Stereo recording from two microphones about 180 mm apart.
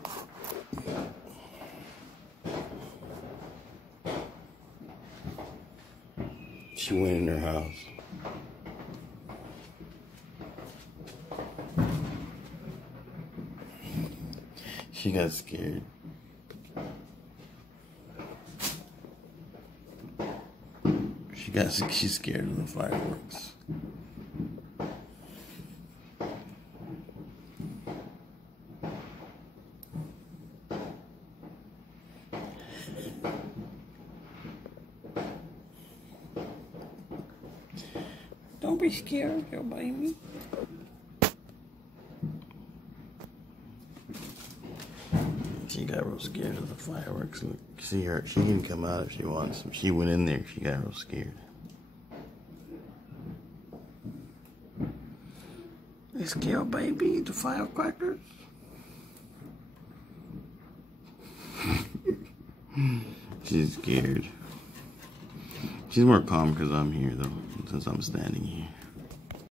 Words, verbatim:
She went in her house. She got scared. She got she's scared of the fireworks. Don't be scared, your baby. She got real scared of the fireworks. Look, see her. She can come out if she wants. If she went in there, she got real scared. They scare baby the firecrackers. She's scared. She's more calm because I'm here though, since I'm standing here.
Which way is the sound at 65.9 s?
5° right (ahead or behind).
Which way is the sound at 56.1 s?
Centre (ahead or behind).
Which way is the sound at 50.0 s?
5° right (ahead or behind).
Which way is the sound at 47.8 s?
15° right (ahead or behind).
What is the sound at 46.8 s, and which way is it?
Speech, centre (ahead or behind).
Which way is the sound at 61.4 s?
Centre (ahead or behind).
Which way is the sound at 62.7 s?
5° right (ahead or behind).